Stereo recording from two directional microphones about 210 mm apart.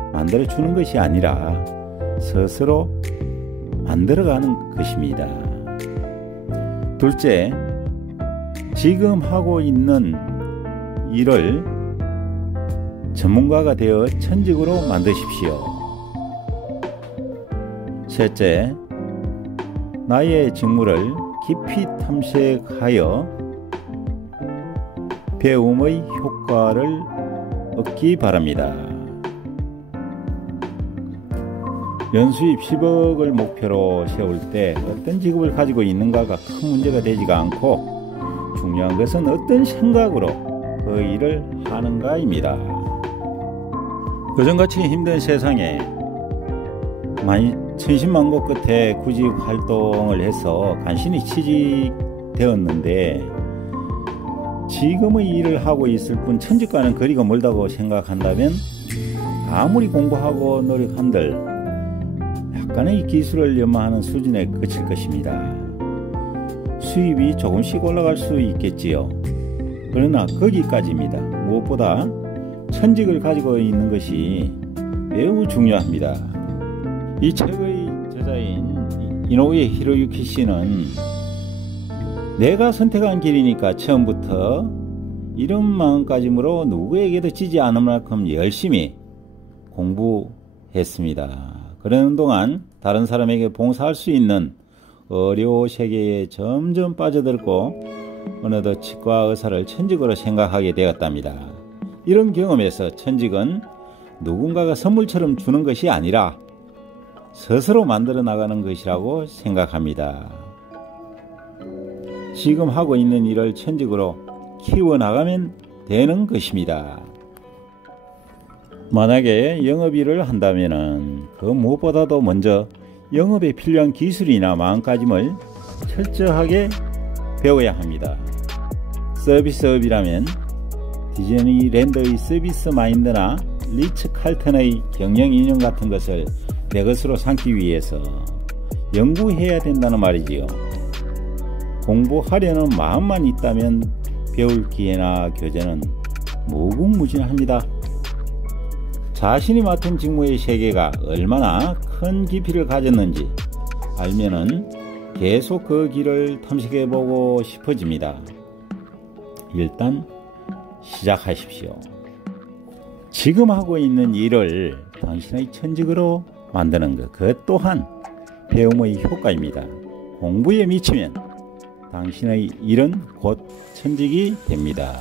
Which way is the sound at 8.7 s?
40° right (ahead or behind).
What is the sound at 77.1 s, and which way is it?
Speech, 35° right (ahead or behind).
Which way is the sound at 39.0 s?
40° right (ahead or behind).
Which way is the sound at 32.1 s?
35° right (ahead or behind).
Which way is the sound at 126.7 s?
Centre (ahead or behind).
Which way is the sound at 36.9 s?
35° right (ahead or behind).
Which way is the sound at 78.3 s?
30° right (ahead or behind).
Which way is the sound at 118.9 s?
35° right (ahead or behind).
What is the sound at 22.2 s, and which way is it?
Speech, 40° right (ahead or behind).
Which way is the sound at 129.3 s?
35° right (ahead or behind).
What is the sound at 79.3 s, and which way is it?
Speech, 30° right (ahead or behind).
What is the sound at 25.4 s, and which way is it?
Speech, 40° right (ahead or behind).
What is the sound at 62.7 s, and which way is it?
Speech, 35° right (ahead or behind).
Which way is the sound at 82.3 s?
35° right (ahead or behind).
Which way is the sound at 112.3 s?
30° right (ahead or behind).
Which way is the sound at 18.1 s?
40° right (ahead or behind).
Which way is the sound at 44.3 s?
45° right (ahead or behind).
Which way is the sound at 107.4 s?
30° right (ahead or behind).